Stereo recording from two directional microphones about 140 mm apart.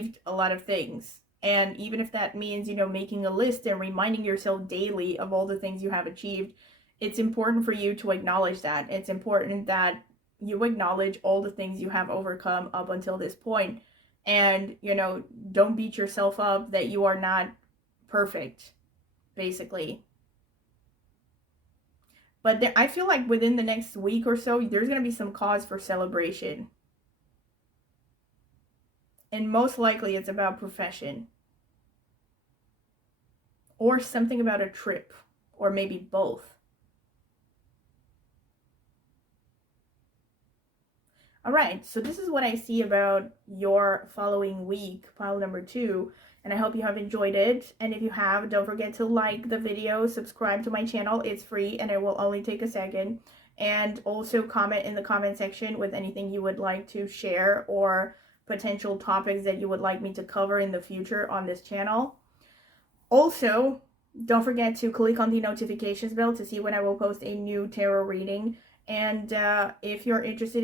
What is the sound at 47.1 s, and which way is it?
A woman's voice, 25° right (ahead or behind).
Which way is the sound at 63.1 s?
20° right (ahead or behind).